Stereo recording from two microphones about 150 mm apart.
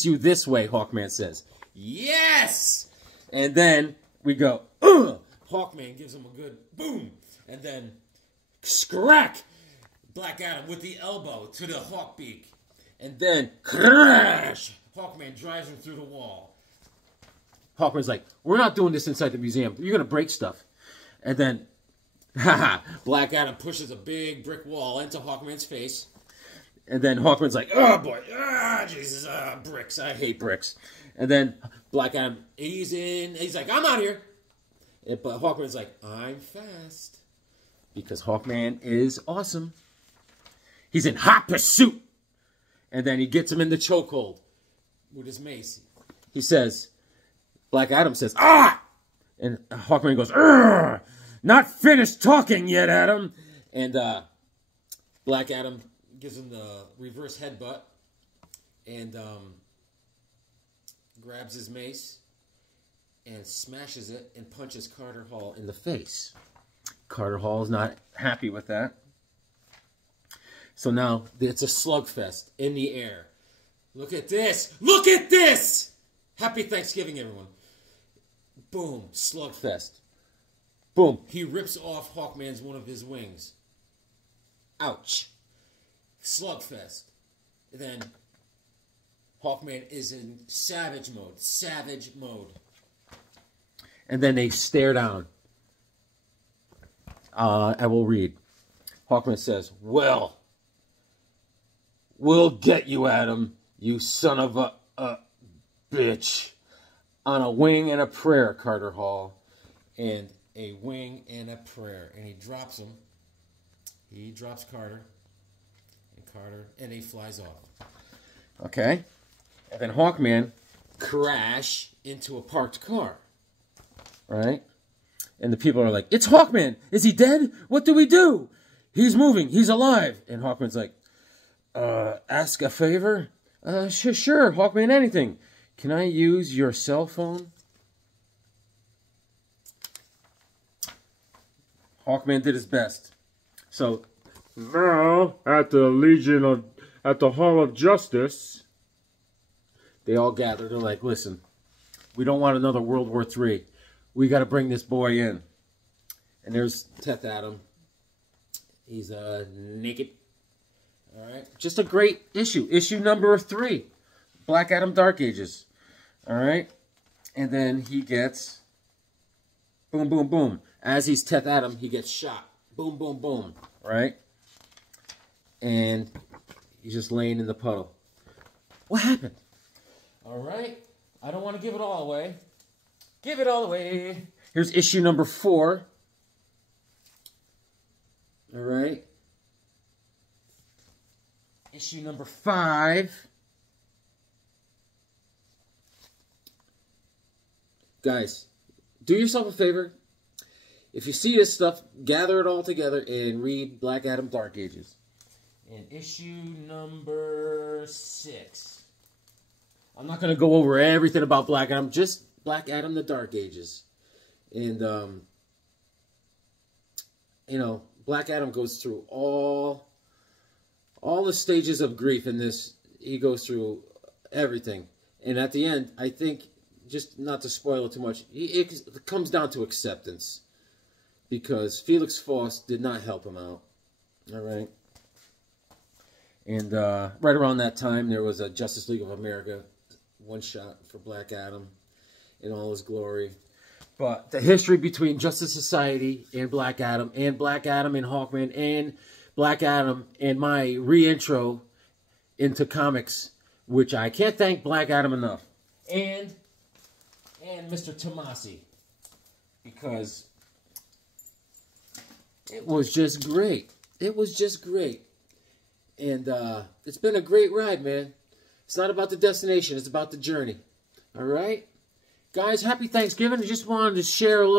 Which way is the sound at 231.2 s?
30° right (ahead or behind).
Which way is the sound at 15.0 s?
90° right.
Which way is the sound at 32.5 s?
55° right (ahead or behind).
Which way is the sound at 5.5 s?
55° right (ahead or behind).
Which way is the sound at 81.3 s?
55° right (ahead or behind).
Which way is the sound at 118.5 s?
5° right (ahead or behind).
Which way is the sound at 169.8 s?
Centre (ahead or behind).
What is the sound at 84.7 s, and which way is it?
Speech, 35° right (ahead or behind).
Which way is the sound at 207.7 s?
45° left (ahead or behind).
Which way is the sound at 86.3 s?
70° right (ahead or behind).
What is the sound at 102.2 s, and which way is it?
Speech, 30° right (ahead or behind).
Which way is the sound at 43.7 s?
30° right (ahead or behind).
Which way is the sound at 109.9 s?
45° right (ahead or behind).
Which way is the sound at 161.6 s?
25° right (ahead or behind).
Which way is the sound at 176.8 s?
10° right (ahead or behind).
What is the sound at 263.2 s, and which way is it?
Speech, 30° right (ahead or behind).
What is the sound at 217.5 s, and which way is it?
Speech, 30° right (ahead or behind).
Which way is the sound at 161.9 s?
10° right (ahead or behind).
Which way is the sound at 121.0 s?
30° right (ahead or behind).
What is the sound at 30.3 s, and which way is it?
Speech, 20° right (ahead or behind).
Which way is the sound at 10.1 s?
90° right.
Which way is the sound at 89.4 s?
50° right (ahead or behind).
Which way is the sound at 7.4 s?
60° right (ahead or behind).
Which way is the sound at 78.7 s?
55° right (ahead or behind).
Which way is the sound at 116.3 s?
75° right (ahead or behind).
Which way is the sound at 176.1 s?
5° left (ahead or behind).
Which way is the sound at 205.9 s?
40° left (ahead or behind).